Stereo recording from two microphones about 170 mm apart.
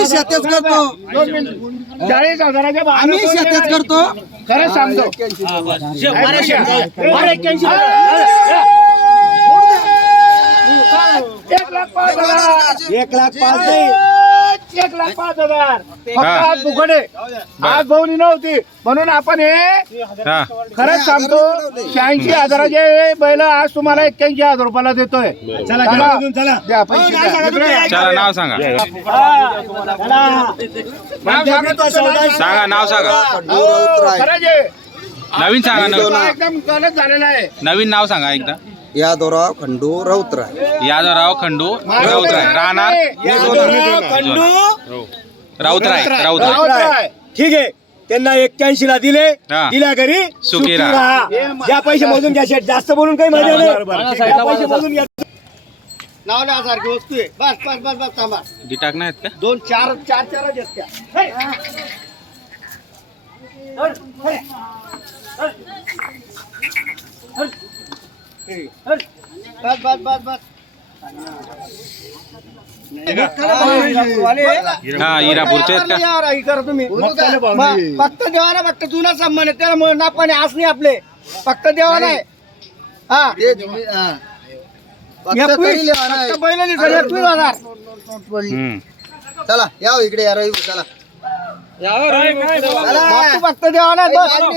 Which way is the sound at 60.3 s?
45° right (ahead or behind).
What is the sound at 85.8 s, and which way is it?
A woman's voice, 30° right (ahead or behind).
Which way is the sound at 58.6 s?
5° left (ahead or behind).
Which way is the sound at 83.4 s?
85° right.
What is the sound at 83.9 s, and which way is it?
A man's voice, 60° right (ahead or behind).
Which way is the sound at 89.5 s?
35° right (ahead or behind).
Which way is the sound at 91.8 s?
50° right (ahead or behind).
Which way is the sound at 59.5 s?
80° right.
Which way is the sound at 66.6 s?
55° right (ahead or behind).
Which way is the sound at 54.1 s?
25° left (ahead or behind).